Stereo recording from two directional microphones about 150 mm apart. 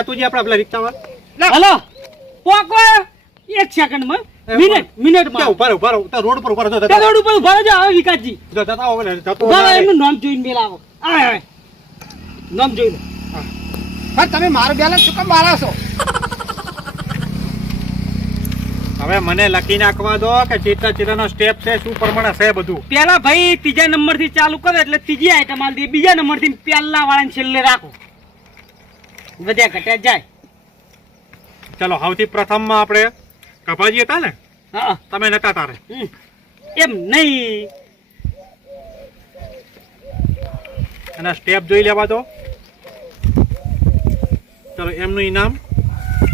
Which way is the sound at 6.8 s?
5° left (ahead or behind).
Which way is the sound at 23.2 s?
Centre (ahead or behind).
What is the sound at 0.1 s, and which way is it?
A woman's voice, 5° right (ahead or behind).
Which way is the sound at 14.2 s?
15° right (ahead or behind).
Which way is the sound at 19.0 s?
5° right (ahead or behind).